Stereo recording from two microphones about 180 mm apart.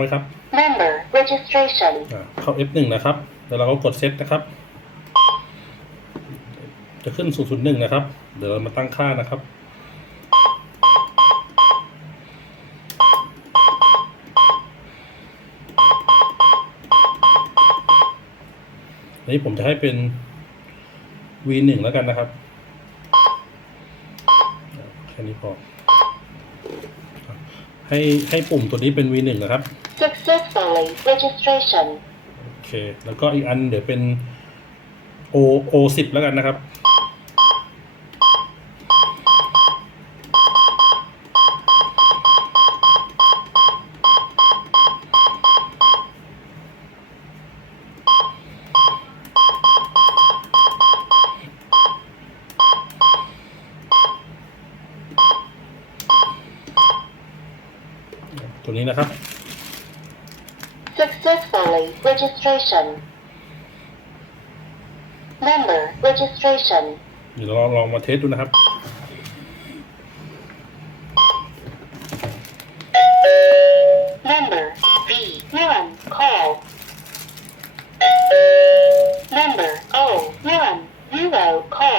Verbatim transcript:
ครับ Member Registration เข้า เอฟ หนึ่ง นะครับแล้วเราก็กดเซตนะครับจะขึ้น ศูนย์ ศูนย์ หนึ่ง นะครับเดี๋ยวเรามาตั้งค่านะครับอันนี้ผมจะให้เป็น วี หนึ่ง แล้วกันนะครับแค่นี้พอให้ให้ปุ่มตัวนี้เป็น วี หนึ่ง นะครับ Successfully registration โอเคแล้วก็อีกอันเดี๋ยวเป็น โอ โอ สิบ แล้วกันนะครับตัวนี้นะครับ Successfully registration Member registration เดี๋ยวเราลองมาเทสดูนะครับMember วี หนึ่ง call Member โอ หนึ่ง zero call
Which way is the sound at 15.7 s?
25° right (ahead or behind).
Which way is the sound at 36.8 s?
20° right (ahead or behind).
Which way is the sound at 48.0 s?
25° right (ahead or behind).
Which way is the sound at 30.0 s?
20° right (ahead or behind).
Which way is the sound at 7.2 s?
35° left (ahead or behind).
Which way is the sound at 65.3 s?
20° right (ahead or behind).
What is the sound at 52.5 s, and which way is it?
Beep, 20° right (ahead or behind).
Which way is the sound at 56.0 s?
20° right (ahead or behind).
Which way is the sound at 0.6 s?
20° right (ahead or behind).